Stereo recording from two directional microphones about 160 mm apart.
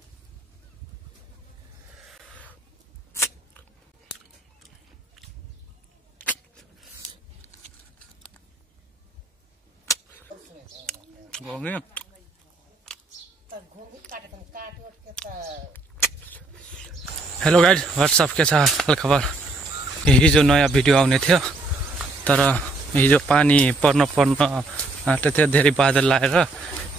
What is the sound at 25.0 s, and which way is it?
Speech, 10° left (ahead or behind).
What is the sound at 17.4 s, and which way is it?
Speech, 5° left (ahead or behind).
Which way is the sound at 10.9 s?
5° left (ahead or behind).